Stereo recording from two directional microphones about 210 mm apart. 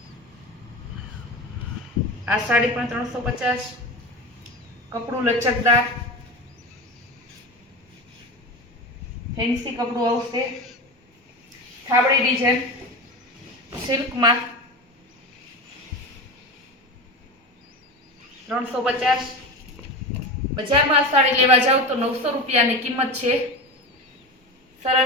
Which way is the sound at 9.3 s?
15° right (ahead or behind).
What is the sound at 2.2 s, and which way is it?
A woman's voice, 5° right (ahead or behind).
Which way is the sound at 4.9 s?
15° right (ahead or behind).